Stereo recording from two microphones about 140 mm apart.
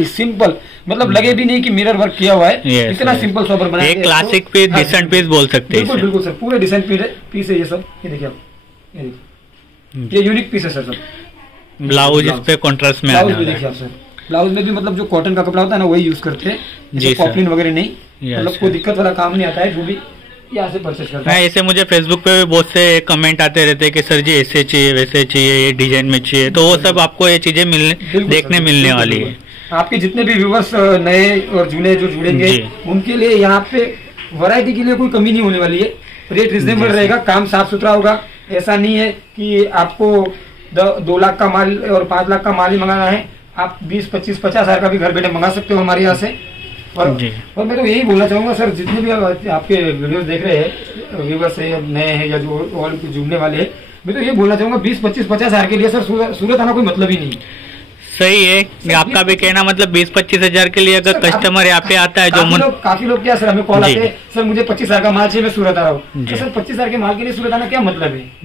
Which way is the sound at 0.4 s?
Centre (ahead or behind).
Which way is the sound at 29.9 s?
15° left (ahead or behind).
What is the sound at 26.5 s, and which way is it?
Speech, 20° left (ahead or behind).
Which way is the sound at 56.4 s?
30° right (ahead or behind).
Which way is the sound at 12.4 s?
15° left (ahead or behind).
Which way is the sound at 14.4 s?
35° right (ahead or behind).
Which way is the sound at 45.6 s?
20° right (ahead or behind).